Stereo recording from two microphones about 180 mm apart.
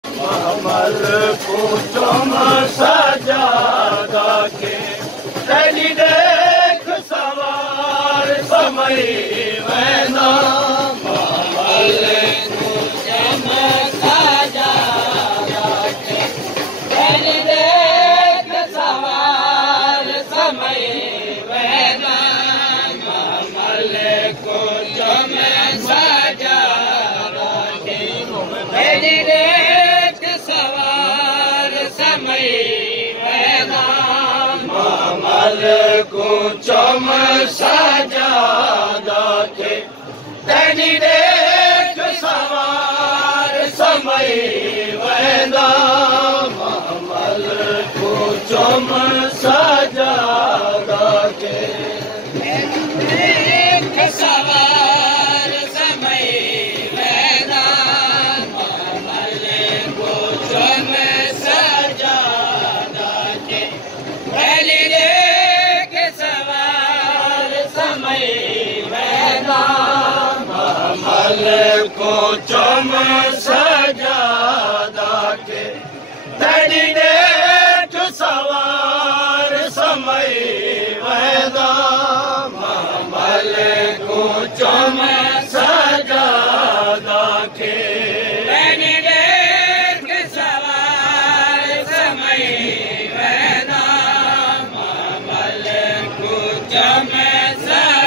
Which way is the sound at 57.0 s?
55° left (ahead or behind).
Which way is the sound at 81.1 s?
15° right (ahead or behind).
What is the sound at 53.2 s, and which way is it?
Music, 50° left (ahead or behind).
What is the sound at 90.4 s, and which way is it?
Chant, 60° left (ahead or behind).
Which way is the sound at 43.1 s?
55° left (ahead or behind).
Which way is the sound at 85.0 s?
60° left (ahead or behind).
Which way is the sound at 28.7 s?
60° left (ahead or behind).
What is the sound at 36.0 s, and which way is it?
Chant, 55° left (ahead or behind).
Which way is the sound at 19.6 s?
30° left (ahead or behind).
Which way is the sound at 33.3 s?
60° left (ahead or behind).